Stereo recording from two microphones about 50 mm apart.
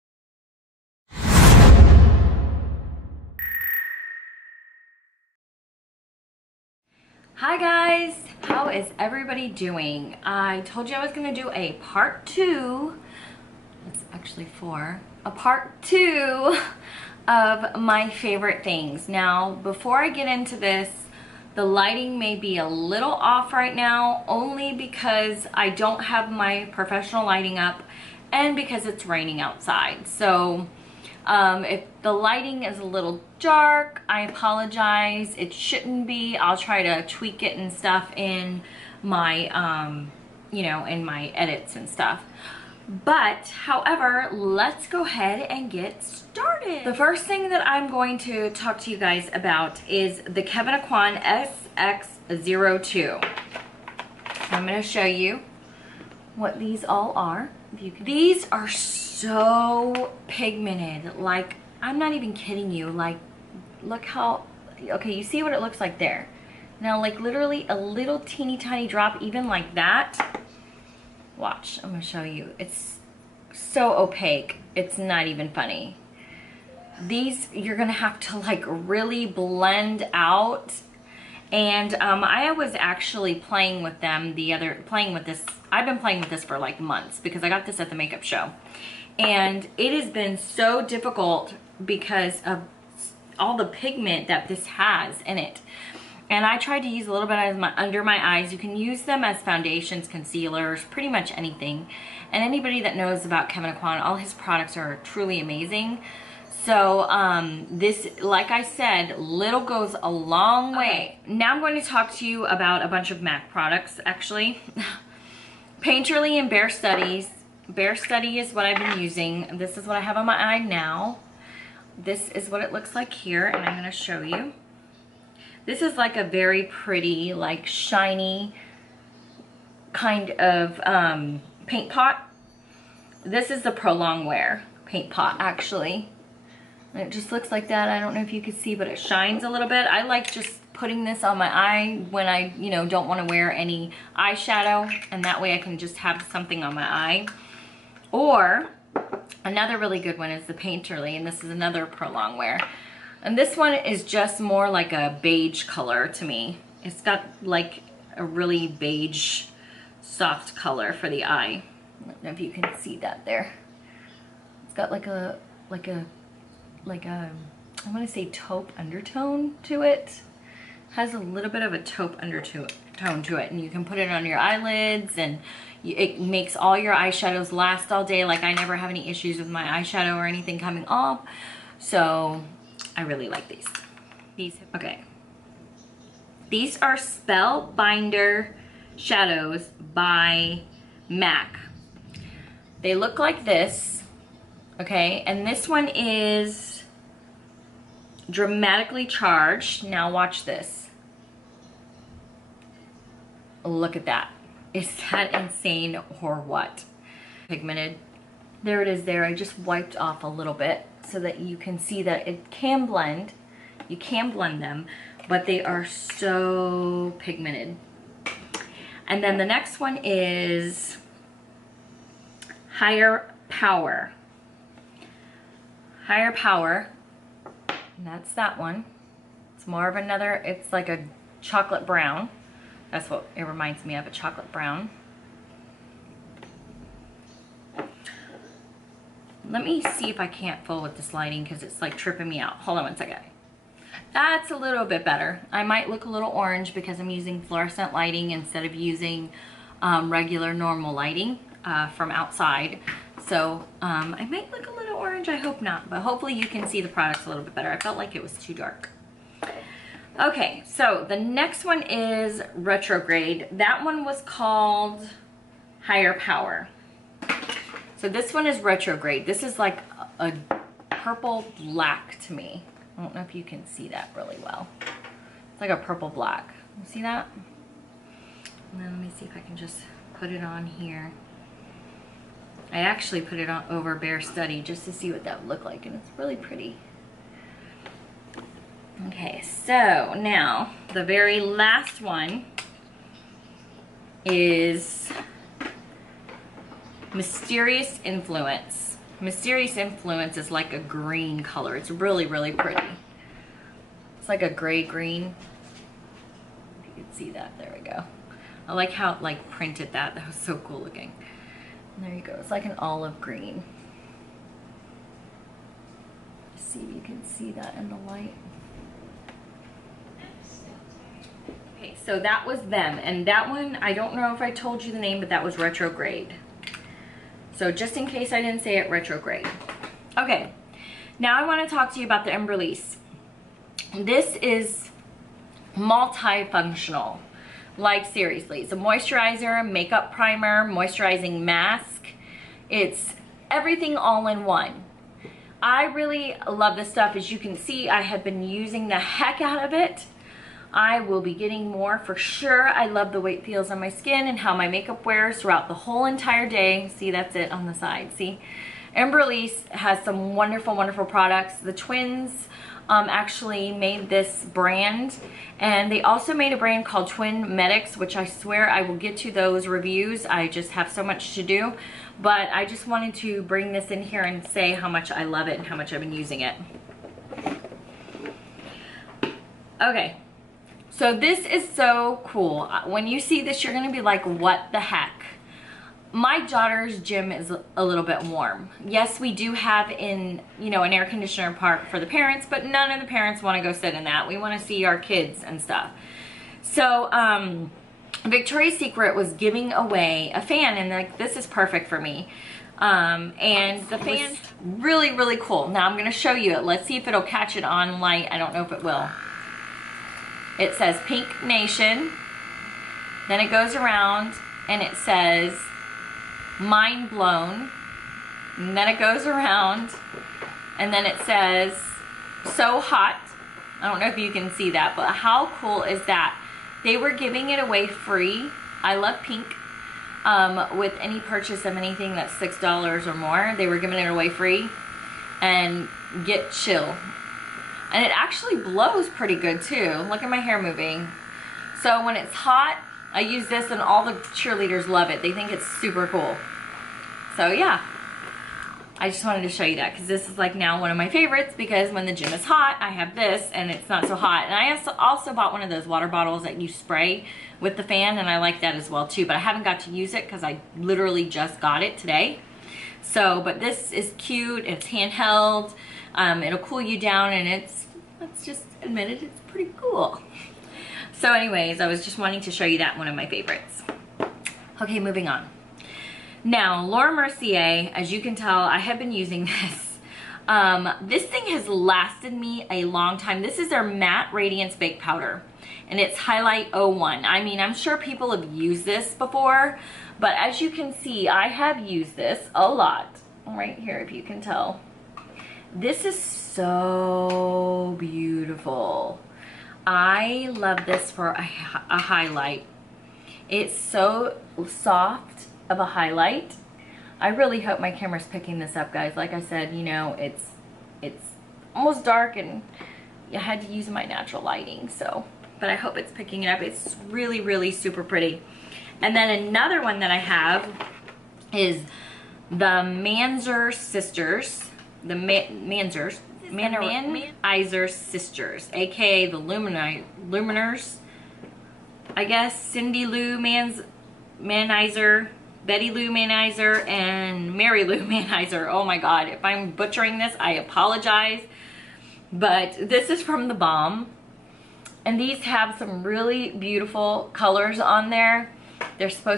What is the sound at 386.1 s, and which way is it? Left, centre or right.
A woman's voice, centre.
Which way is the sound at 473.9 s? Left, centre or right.
Centre.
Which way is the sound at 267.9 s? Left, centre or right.
Centre.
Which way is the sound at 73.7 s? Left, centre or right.
Centre.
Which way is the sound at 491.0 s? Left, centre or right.
Right.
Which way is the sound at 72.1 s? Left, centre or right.
Centre.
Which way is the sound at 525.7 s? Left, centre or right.
Centre.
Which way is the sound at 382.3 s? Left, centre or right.
Centre.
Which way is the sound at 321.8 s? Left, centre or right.
Centre.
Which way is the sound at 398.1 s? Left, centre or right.
Centre.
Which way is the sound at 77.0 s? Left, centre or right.
Centre.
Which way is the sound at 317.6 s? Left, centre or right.
Centre.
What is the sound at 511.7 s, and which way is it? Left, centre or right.
A woman's voice, right.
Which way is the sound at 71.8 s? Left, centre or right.
Right.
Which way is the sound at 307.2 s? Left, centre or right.
Centre.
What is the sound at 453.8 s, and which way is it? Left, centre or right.
A woman's voice, centre.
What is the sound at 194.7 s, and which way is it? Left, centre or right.
A woman's voice, centre.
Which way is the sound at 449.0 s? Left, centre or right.
Centre.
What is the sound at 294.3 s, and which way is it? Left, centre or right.
Speech, centre.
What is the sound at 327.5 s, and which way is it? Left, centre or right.
A woman's voice, centre.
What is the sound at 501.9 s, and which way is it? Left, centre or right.
A woman's voice, centre.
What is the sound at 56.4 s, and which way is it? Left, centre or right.
Speech, centre.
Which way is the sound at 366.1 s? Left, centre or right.
Centre.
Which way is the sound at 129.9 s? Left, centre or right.
Centre.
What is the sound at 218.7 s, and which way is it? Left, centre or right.
A woman's voice, centre.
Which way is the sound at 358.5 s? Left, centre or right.
Centre.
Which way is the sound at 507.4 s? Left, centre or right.
Centre.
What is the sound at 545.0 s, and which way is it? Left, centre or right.
A woman's voice, centre.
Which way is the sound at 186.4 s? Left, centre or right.
Centre.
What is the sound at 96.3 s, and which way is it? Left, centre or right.
A woman's voice, centre.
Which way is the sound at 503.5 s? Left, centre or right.
Centre.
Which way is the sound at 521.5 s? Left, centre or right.
Centre.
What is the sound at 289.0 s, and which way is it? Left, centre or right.
Speech, centre.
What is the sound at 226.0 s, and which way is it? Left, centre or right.
Speech, centre.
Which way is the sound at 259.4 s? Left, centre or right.
Centre.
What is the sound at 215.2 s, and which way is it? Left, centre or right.
A woman's voice, centre.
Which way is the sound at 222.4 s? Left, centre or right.
Centre.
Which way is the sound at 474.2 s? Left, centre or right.
Centre.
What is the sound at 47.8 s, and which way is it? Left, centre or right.
A woman's voice, centre.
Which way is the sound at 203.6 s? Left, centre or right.
Centre.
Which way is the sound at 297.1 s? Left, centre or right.
Centre.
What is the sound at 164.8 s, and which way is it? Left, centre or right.
Speech, centre.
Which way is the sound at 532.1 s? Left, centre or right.
Centre.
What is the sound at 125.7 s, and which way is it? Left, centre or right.
A woman's voice, centre.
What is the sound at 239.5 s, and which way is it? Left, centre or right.
A woman's voice, centre.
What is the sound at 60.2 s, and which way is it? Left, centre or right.
Speech, centre.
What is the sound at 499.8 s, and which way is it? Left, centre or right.
A woman's voice, centre.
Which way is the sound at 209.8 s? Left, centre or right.
Centre.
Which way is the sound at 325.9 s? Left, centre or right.
Centre.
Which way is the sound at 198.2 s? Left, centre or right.
Centre.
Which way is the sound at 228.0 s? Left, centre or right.
Centre.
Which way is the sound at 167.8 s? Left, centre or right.
Centre.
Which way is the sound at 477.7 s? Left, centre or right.
Centre.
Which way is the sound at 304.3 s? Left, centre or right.
Centre.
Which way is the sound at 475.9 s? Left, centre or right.
Centre.